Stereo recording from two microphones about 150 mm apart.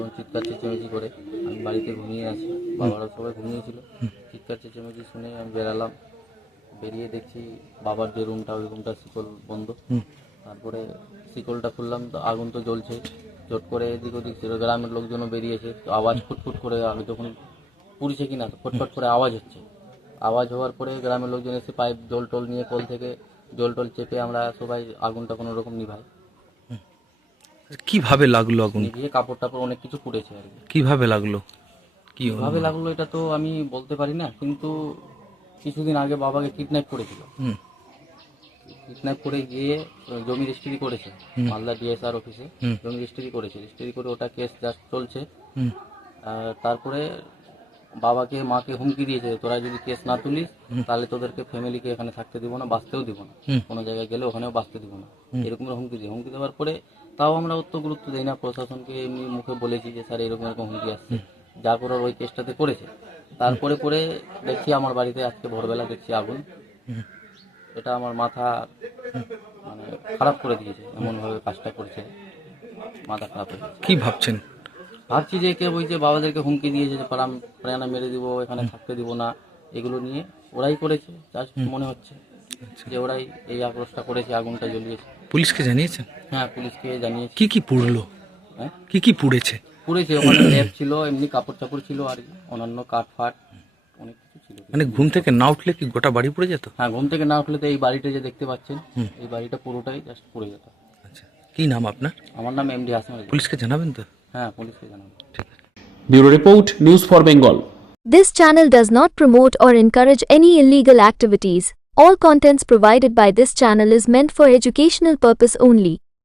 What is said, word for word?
চিৎকার চেঁচামেচি করে আমি বাড়িতে ঘুমিয়ে আছি, বাবারা সবাই ঘুমিয়েছিল। চিৎকার চেঁচামেচি শুনে আমি বেরালাম, বেরিয়ে দেখছি বাবার যে রুমটা ওই রুমটা শিকল বন্ধ। তারপরে শিকলটা খুললাম তো আগুন তো জ্বলছে, চট করে এদিক ওদিক ছিল, গ্রামের লোকজনও বেরিয়েছে। তো আওয়াজ ফুটফুট করে আগে যখন পুড়ছে কিনা ফটফট করে আওয়াজ হচ্ছে, আওয়াজ হওয়ার পরে গ্রামের লোকজন এসে পাইপ জল টল নিয়ে কল থেকে জল টল চেপে আমরা সবাই আগুনটা কোনো রকম নিভাই। কিভাবে লাগলো আগুন? নিভিয়ে কাপড় টাপড় অনেক কিছু পুড়েছে আর কি। কিভাবে লাগলো কিভাবে লাগলো এটা তো আমি বলতে পারি না, কিন্তু কিছুদিন আগে বাবাকে কিডন্যাপ করেছিল। কিডন্যাপ করে গিয়ে জমি রেজিস্ট্রি করেছে মালদা ডিএসআর অফিসে, জমি রেজিস্ট্রি করেছে। রেজিস্ট্রি করে ওটা কেস জাস্ট চলছে। তারপরে বাবাকে মাকে হুমকি দিয়েছে, তোরা যদি কেস না তুলিস তাহলে তোদেরকে ফ্যামিলিকে এখানে থাকতে দিব না, বাঁচতেও দিব না, কোনো জায়গায় গেলে ওখানেও বাঁচতে দিব না, এরকম হুমকি দিয়ে হুমকি দেওয়ার পরে তাও আমরা অত গুরুত্ব দিই না। প্রশাসনকে এমনি মুখে বলেছি যে স্যার এরকম এরকম হুমকি আসছে, যা করার ওই কেসটাতে করেছে। তারপরে পরে দেখছি আমার বাড়িতে আজকে ভোরবেলা দেখছি আগুন। এটা আমার মাথা মানে খারাপ করে দিয়েছে, এমন ভাবে কাজটা করছে, মাথা খারাপ হয়ে গেছে। কি ভাবছেন? ভাবছি যে কে ওই যে বাবাদেরকে হুমকি দিয়েছে যে প্রাণ প্রাণা মেরে দিব, এখানে থাকতে দিব না, এগুলো নিয়ে ওরাই করেছে মনে হচ্ছে যে ওরাই এই আক্রোশটা করেছে, আগুনটা জ্বলিয়েছে। পুলিশকে জানিয়েছেন? হ্যাঁ পুলিশকে জানিয়েছে। কি কি পুড়লো? হ্যাঁ কি কি পুড়েছে? পুড়েছে ওখানে ল্যাব ছিল, এমনি কাপড় চাপড় ছিল আর অন্যান্য কাঠ ফাট অনেক কিছু ছিল। মানে ঘুম থেকে না উঠলে কি গোটা বাড়ি পুড়ে যেত? হ্যাঁ ঘুম থেকে না উঠলে তো এই বাড়িটা যে দেখতে পাচ্ছেন এই বাড়িটা পুরোটাই জাস্ট পুড়ে যেত। আচ্ছা কি নাম আপনার? আমার নাম এমডি হাসান। পুলিশকে জানাবেন তো? হ্যাঁ পুলিশকে জানাবেন। ঠিক আছে। Bureau report, news for Bengal. This channel does not promote or encourage any illegal activities. All contents provided by this channel is meant for educational purpose only.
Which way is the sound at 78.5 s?
45° left (ahead or behind).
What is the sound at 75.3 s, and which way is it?
A man's voice, 45° left (ahead or behind).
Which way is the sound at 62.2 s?
45° left (ahead or behind).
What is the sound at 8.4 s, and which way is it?
A man's voice, 15° left (ahead or behind).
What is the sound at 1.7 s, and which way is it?
Speech, 50° left (ahead or behind).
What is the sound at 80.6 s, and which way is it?
A man's voice, 45° left (ahead or behind).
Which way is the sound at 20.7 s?
35° left (ahead or behind).